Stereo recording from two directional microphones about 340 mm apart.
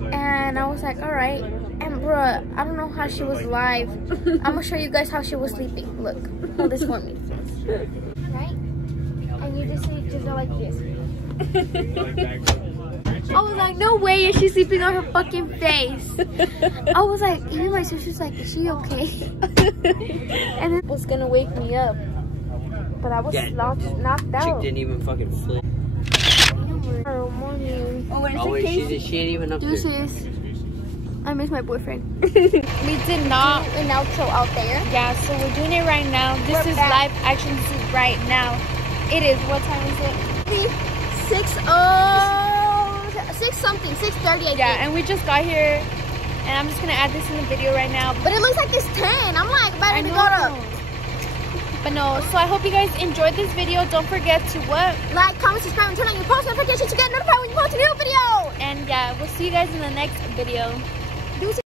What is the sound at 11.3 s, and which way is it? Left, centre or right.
Speech, left.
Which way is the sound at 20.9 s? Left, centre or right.
Centre.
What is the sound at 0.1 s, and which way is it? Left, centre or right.
A woman's voice, centre.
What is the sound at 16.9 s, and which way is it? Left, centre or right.
Speech, centre.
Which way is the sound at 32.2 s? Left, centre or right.
Left.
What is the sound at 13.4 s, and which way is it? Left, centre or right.
Speech, centre.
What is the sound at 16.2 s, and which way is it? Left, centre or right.
Speech, left.